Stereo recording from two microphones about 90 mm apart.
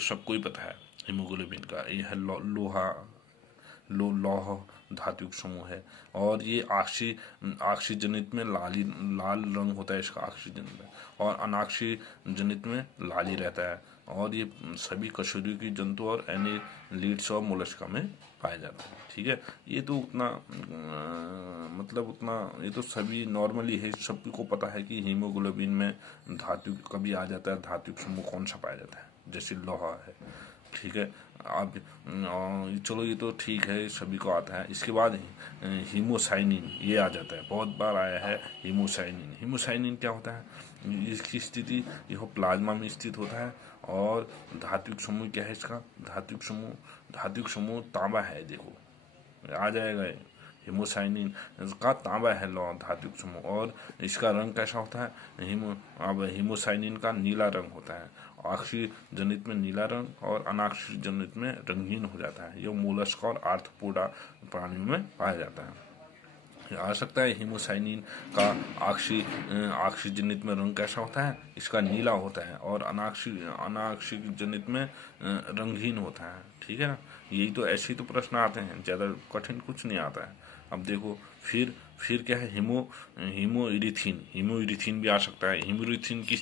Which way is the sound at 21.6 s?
40° right (ahead or behind).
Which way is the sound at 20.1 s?
35° right (ahead or behind).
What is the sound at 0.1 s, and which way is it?
Speech, 35° right (ahead or behind).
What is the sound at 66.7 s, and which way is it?
Speech, 40° right (ahead or behind).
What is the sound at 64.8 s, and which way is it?
Speech, 35° right (ahead or behind).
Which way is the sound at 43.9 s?
35° right (ahead or behind).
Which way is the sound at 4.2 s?
45° right (ahead or behind).